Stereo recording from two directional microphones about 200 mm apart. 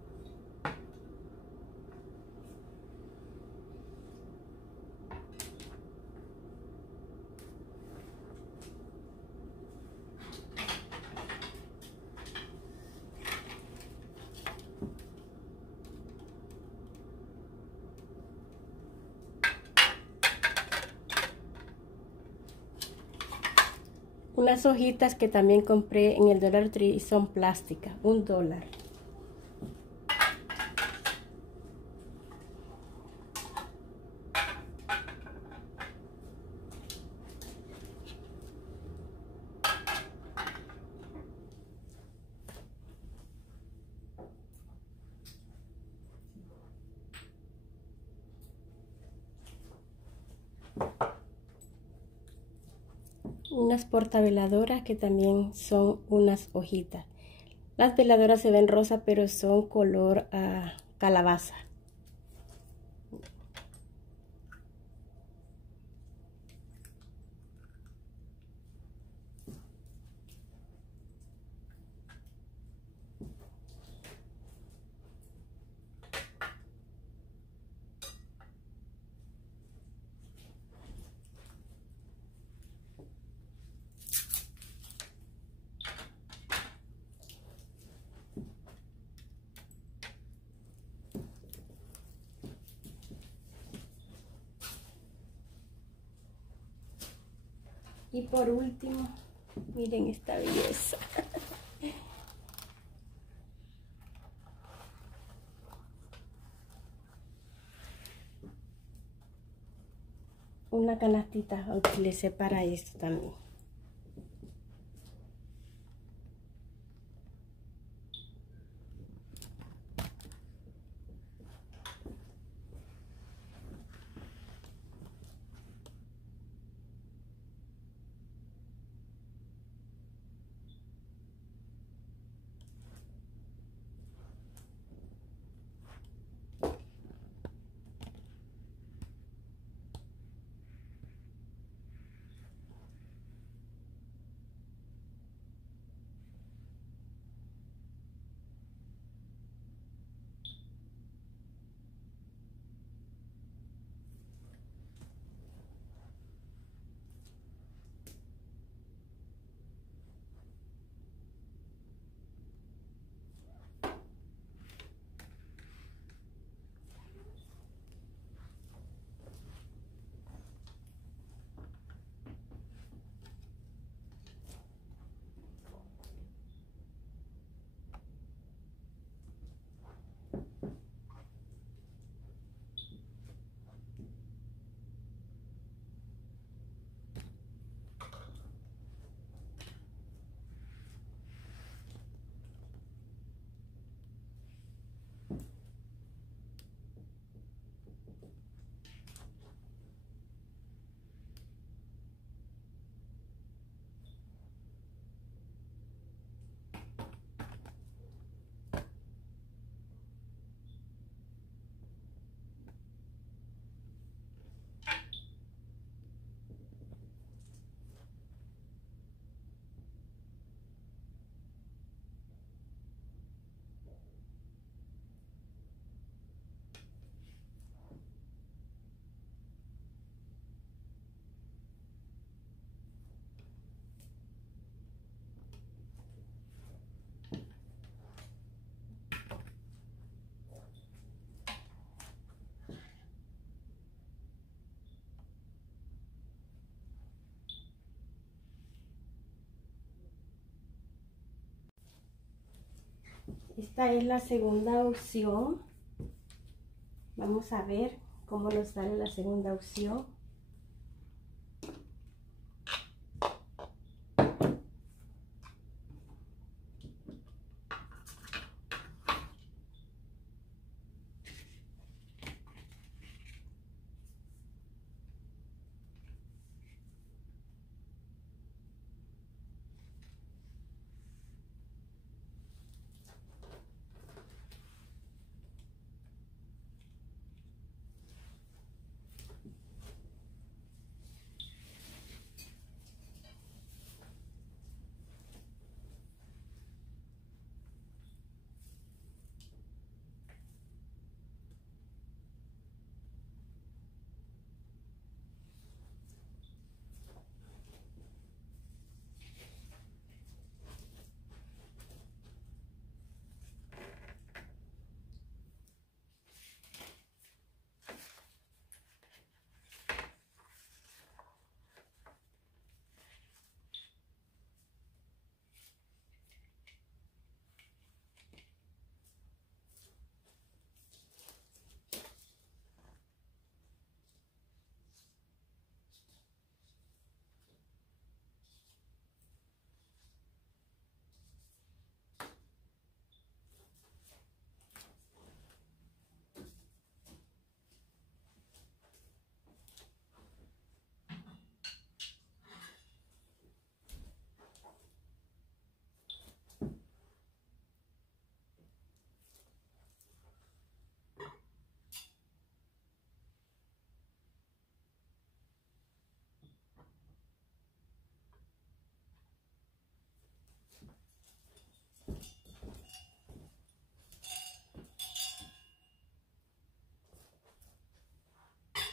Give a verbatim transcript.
Unas hojitas que también compré en el Dollar Tree y son plásticas, un dólar. Unas portaveladoras que también son unas hojitas. Las veladoras se ven rosa, pero son color uh, calabaza. Y por último, miren esta belleza. Una canastita utilicé para esto también. Esta es la segunda opción. Vamos a ver cómo nos sale la segunda opción.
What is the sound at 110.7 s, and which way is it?
Speech, 25° left (ahead or behind).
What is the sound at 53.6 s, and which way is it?
A woman's voice, 40° left (ahead or behind).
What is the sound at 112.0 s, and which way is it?
A woman's voice, 45° left (ahead or behind).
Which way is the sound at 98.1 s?
50° left (ahead or behind).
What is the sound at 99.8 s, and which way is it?
Speech, 45° left (ahead or behind).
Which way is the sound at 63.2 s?
Centre (ahead or behind).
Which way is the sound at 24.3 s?
40° left (ahead or behind).